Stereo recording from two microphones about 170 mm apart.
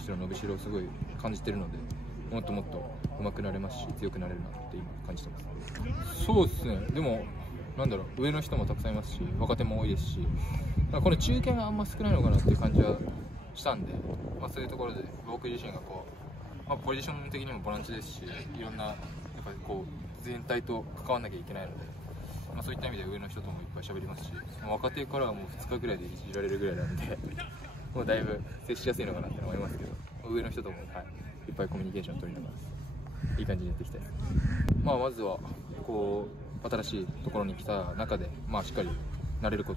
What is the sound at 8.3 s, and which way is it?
Speech, centre (ahead or behind).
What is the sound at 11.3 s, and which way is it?
Speech, 35° left (ahead or behind).